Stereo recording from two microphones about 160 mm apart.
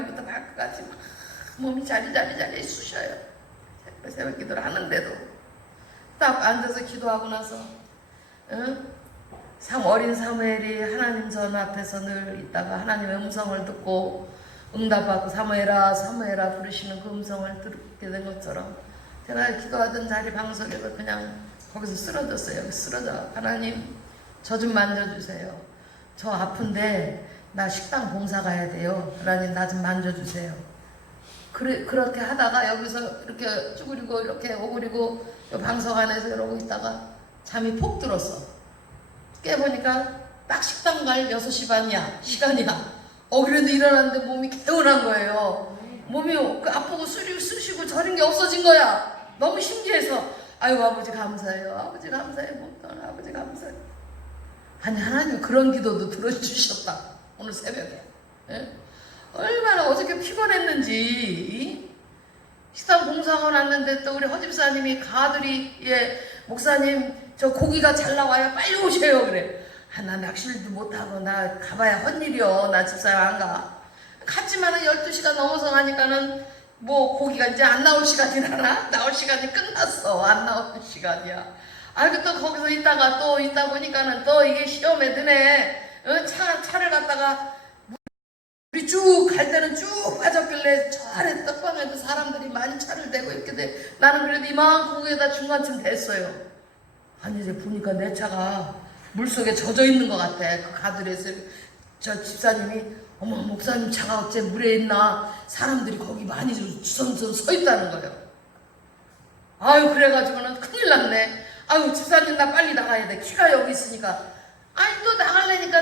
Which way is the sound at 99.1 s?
25° right (ahead or behind).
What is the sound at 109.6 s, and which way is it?
A man's voice, 25° right (ahead or behind).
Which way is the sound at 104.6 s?
30° right (ahead or behind).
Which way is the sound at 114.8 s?
30° right (ahead or behind).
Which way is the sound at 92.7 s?
30° right (ahead or behind).